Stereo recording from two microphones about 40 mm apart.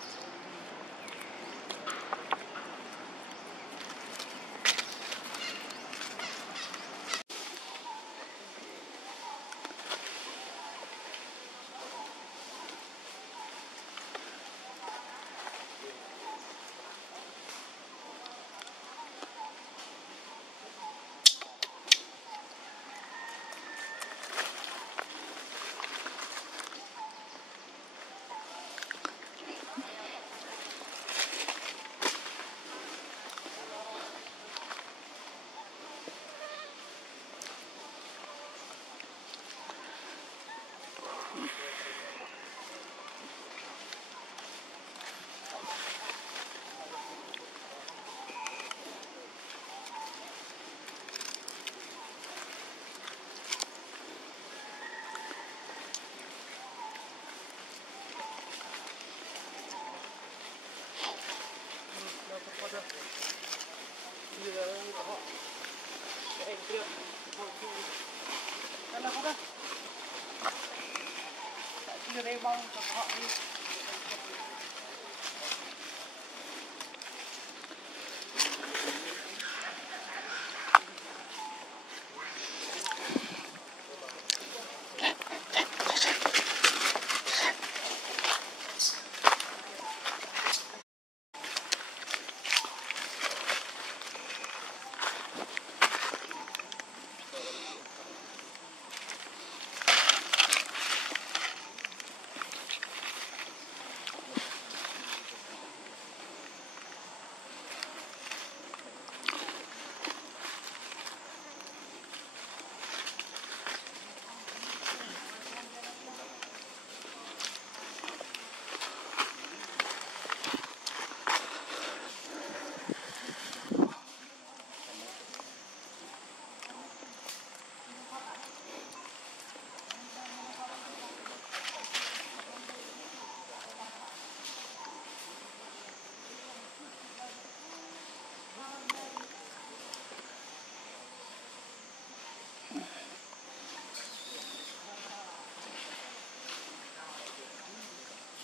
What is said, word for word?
Đây bong cho họ đi.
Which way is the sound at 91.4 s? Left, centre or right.
Centre.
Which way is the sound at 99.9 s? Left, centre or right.
Right.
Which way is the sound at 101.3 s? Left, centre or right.
Centre.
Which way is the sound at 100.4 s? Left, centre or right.
Centre.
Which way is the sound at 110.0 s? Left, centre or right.
Right.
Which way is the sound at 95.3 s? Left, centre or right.
Centre.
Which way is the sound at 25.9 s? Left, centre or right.
Right.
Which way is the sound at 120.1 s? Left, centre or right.
Left.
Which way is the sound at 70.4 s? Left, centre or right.
Right.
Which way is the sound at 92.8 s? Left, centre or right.
Centre.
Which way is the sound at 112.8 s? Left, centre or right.
Right.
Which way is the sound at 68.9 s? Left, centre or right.
Right.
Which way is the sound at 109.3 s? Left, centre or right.
Centre.